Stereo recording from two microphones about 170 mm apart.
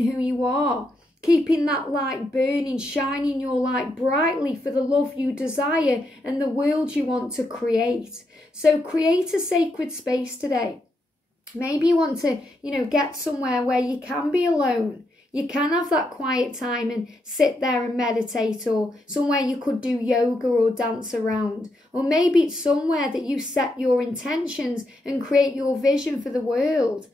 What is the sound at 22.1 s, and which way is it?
A woman's voice, 5° right (ahead or behind).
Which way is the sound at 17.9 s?
5° right (ahead or behind).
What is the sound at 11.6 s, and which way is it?
Speech, 5° right (ahead or behind).